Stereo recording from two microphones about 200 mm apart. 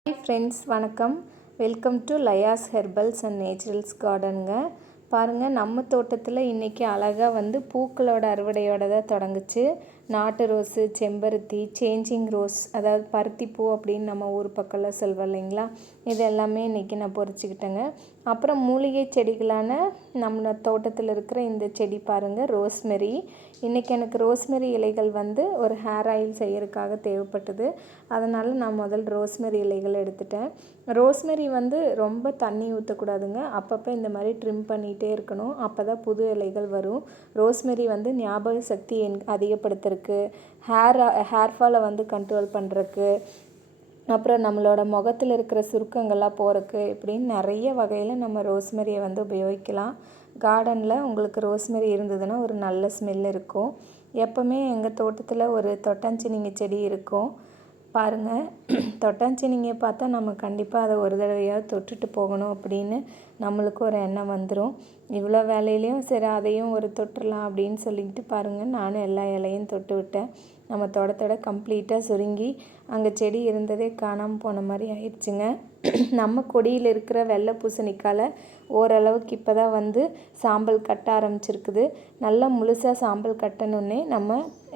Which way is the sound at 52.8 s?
10° right (ahead or behind).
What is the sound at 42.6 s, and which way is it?
Speech, 50° right (ahead or behind).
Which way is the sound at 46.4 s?
30° right (ahead or behind).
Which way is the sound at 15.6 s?
45° right (ahead or behind).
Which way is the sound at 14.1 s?
45° right (ahead or behind).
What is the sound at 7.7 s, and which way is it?
A woman's voice, 30° right (ahead or behind).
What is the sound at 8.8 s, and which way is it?
A woman's voice, 5° right (ahead or behind).